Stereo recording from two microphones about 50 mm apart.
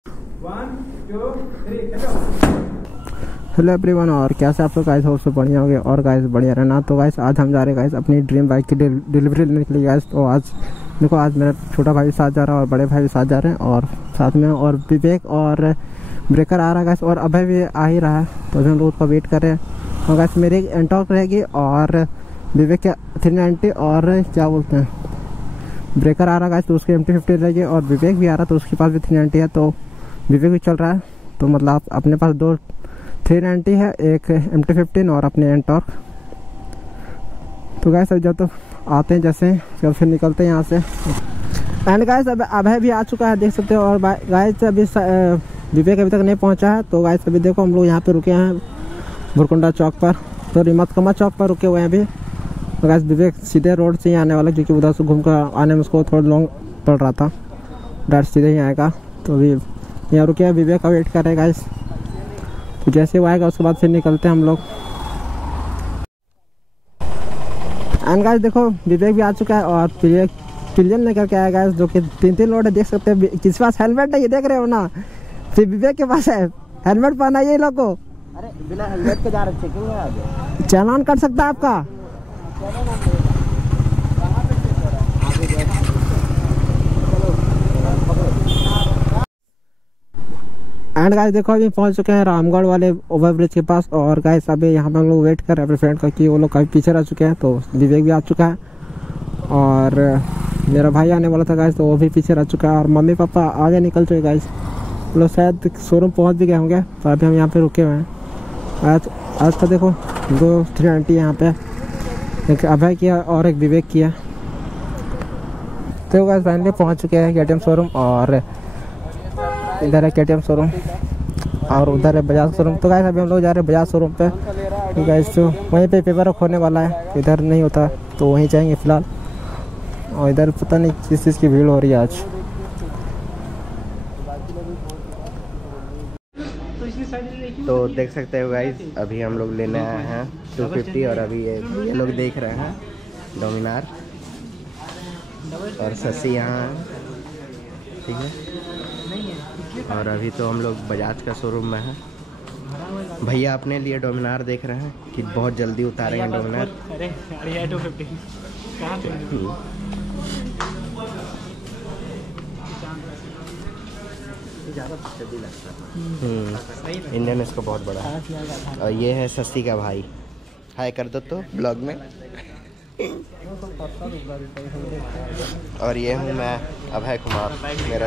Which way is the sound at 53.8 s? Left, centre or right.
Centre.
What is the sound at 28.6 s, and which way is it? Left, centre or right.
Speech, centre.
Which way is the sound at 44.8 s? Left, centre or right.
Centre.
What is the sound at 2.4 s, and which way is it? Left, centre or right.
Speech, left.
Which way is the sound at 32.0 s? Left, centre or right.
Left.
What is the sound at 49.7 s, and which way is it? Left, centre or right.
Speech, right.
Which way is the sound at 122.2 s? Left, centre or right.
Right.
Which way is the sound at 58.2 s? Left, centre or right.
Right.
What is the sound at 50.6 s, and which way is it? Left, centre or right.
Speech, centre.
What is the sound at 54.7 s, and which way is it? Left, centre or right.
Speech, centre.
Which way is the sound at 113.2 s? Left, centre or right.
Centre.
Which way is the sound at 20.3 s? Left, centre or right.
Left.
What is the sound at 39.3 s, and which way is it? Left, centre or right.
Speech, left.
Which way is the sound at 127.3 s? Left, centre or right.
Right.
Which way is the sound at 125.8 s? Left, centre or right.
Right.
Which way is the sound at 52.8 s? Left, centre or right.
Right.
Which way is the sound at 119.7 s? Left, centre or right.
Centre.